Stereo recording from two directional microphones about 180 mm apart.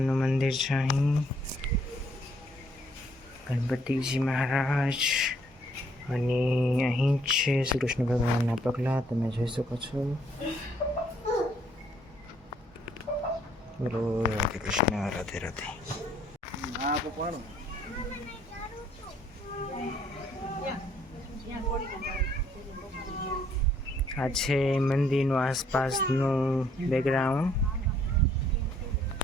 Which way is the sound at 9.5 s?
25° right (ahead or behind).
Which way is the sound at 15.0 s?
Centre (ahead or behind).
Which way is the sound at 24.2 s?
5° left (ahead or behind).